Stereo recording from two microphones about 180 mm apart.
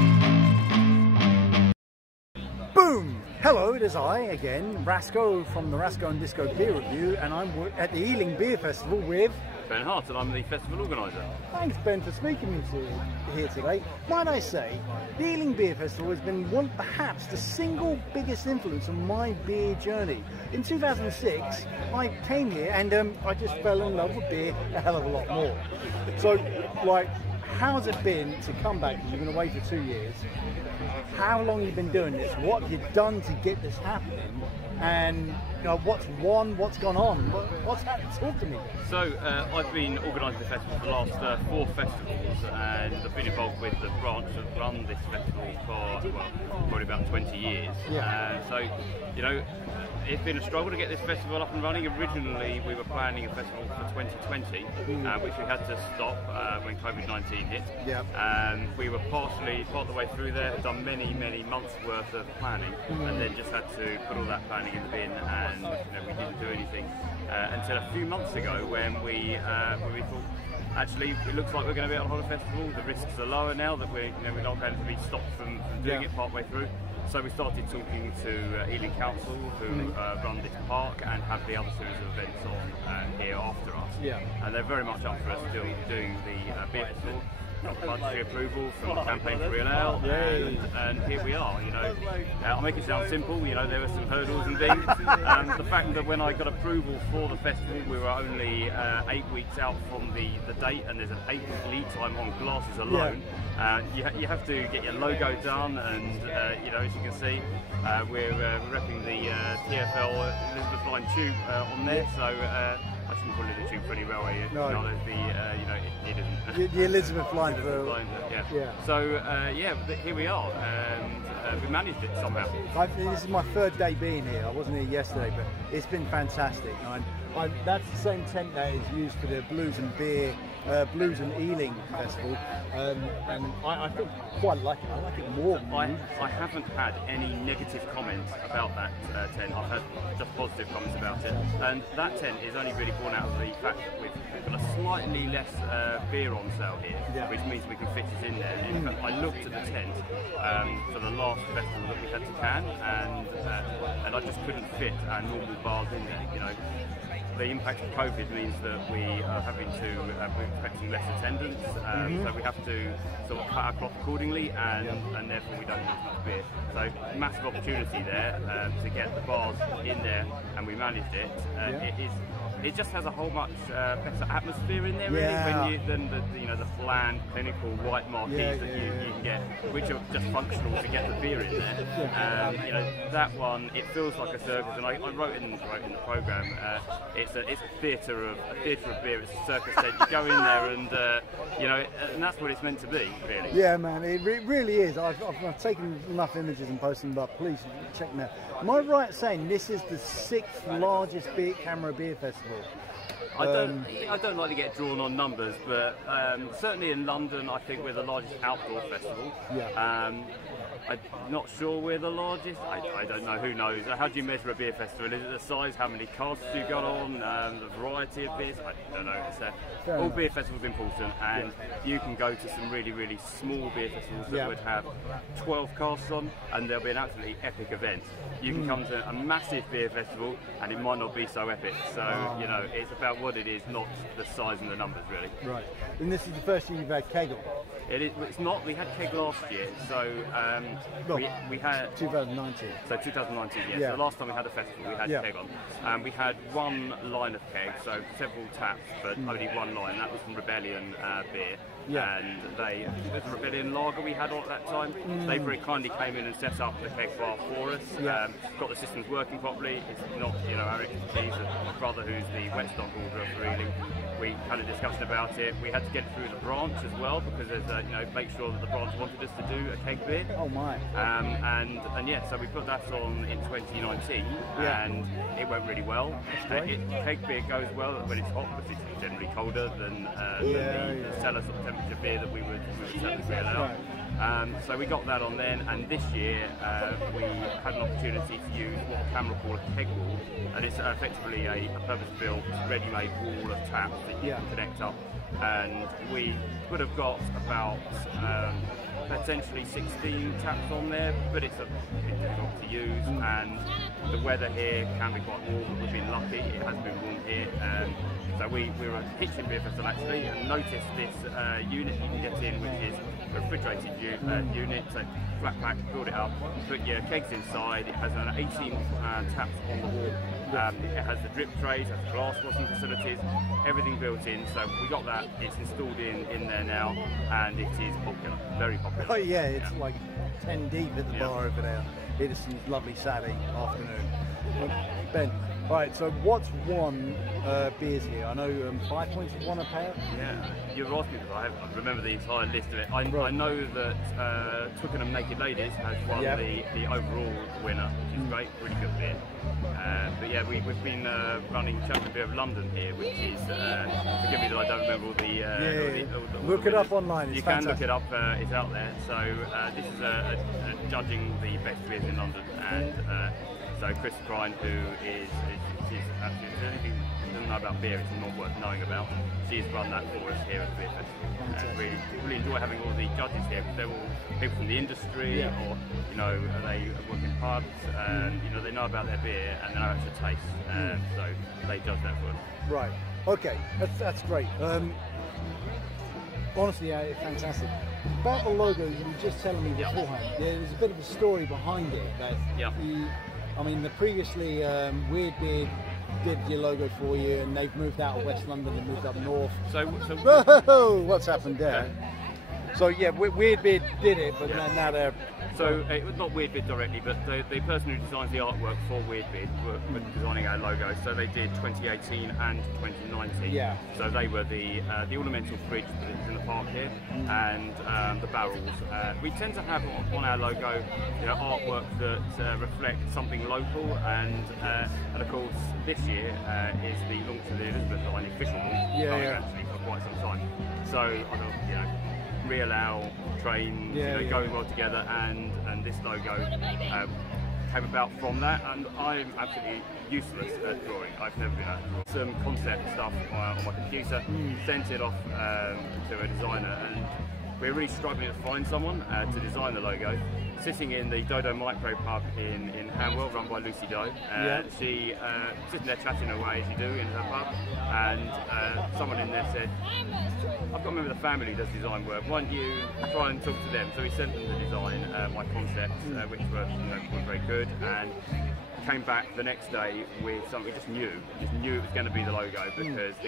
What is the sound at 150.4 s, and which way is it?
Speech, 10° left (ahead or behind).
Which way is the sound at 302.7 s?
15° left (ahead or behind).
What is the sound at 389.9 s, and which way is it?
Speech, 25° right (ahead or behind).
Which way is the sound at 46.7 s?
5° left (ahead or behind).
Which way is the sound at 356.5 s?
15° right (ahead or behind).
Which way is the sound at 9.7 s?
10° left (ahead or behind).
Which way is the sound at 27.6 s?
15° right (ahead or behind).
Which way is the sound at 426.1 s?
15° left (ahead or behind).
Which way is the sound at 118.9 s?
10° left (ahead or behind).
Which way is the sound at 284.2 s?
15° left (ahead or behind).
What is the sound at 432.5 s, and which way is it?
Speech, 15° left (ahead or behind).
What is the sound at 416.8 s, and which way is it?
Speech, 15° left (ahead or behind).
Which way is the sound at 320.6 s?
15° left (ahead or behind).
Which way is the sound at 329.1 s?
15° right (ahead or behind).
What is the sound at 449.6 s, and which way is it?
Speech, 15° left (ahead or behind).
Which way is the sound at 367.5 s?
10° left (ahead or behind).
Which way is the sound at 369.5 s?
10° left (ahead or behind).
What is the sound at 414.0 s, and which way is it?
Speech, 15° left (ahead or behind).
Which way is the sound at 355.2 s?
15° left (ahead or behind).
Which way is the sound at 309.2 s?
15° left (ahead or behind).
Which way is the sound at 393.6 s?
25° right (ahead or behind).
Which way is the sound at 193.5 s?
15° right (ahead or behind).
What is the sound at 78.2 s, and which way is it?
Speech, 15° left (ahead or behind).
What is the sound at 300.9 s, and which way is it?
Speech, 15° left (ahead or behind).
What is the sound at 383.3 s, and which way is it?
Speech, 15° right (ahead or behind).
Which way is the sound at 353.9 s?
35° right (ahead or behind).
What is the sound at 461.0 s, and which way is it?
Speech, 15° left (ahead or behind).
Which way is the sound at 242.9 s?
15° left (ahead or behind).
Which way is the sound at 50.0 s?
5° left (ahead or behind).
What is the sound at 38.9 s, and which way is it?
Speech, 5° left (ahead or behind).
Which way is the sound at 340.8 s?
15° left (ahead or behind).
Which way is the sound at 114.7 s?
15° left (ahead or behind).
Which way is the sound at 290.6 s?
15° left (ahead or behind).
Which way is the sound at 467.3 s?
15° left (ahead or behind).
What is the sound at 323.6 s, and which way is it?
Speech, 15° left (ahead or behind).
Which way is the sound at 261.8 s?
10° left (ahead or behind).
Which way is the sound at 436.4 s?
35° right (ahead or behind).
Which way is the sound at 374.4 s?
10° left (ahead or behind).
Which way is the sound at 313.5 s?
15° left (ahead or behind).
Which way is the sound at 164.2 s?
15° left (ahead or behind).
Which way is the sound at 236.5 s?
10° right (ahead or behind).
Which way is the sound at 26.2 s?
15° right (ahead or behind).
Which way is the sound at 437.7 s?
15° left (ahead or behind).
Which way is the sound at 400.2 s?
25° right (ahead or behind).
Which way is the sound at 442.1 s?
15° left (ahead or behind).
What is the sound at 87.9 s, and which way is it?
Speech, 10° left (ahead or behind).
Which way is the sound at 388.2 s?
25° right (ahead or behind).